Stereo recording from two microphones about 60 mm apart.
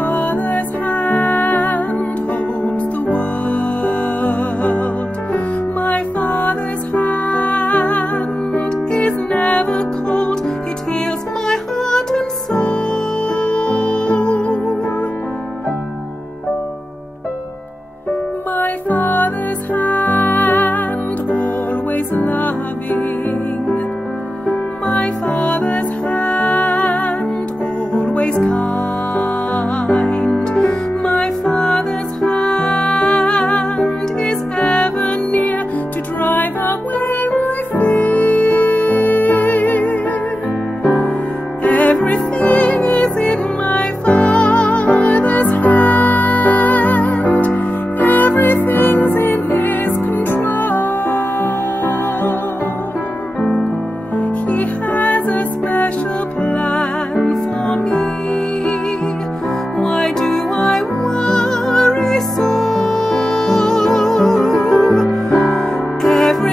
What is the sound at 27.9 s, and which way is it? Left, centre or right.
Music, centre.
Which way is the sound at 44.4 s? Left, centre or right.
Centre.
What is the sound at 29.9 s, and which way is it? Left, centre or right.
Music, centre.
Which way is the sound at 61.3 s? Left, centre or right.
Centre.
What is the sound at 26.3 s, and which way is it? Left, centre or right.
Music, left.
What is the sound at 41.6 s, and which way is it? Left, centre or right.
Music, left.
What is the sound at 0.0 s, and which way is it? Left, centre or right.
Music, left.